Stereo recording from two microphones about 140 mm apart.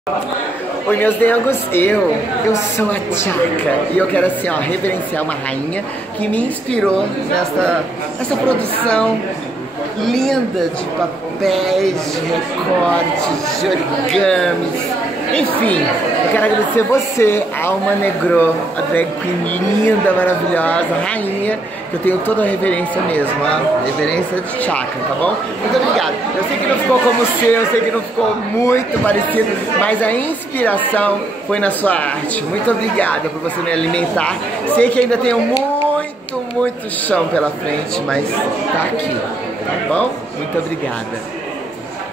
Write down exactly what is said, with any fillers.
Oi, meus dengos, eu, eu sou a Tchaka e eu quero assim, ó, reverenciar uma rainha que me inspirou nessa, nessa produção linda de papéis, de recortes, de origamis, enfim, eu quero agradecer você, Alma Negro, a drag queen linda, maravilhosa, rainha, que eu tenho toda a reverência mesmo, ó, reverência de Tchaka, tá bom? Muito obrigado. Eu sei que não ficou como o seu, eu sei que não ficou muito parecido, mas a inspiração foi na sua arte. Muito obrigada por você me alimentar. Sei que ainda tenho muito, muito chão pela frente, mas tá aqui, tá bom? Muito obrigada.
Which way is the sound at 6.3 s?
10° left (ahead or behind).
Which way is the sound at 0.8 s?
15° left (ahead or behind).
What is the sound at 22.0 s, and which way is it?
A woman's voice, 10° left (ahead or behind).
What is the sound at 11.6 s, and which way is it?
Speech, centre (ahead or behind).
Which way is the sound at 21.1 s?
10° left (ahead or behind).